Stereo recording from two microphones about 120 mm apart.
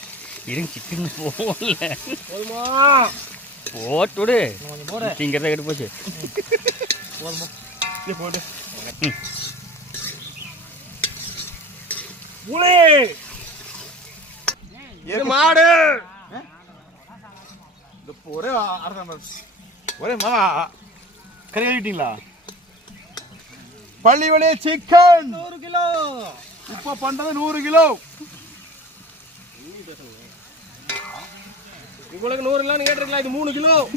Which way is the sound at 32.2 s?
60° right (ahead or behind).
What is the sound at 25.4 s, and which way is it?
Speech, 45° right (ahead or behind).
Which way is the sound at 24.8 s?
30° right (ahead or behind).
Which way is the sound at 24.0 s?
80° right.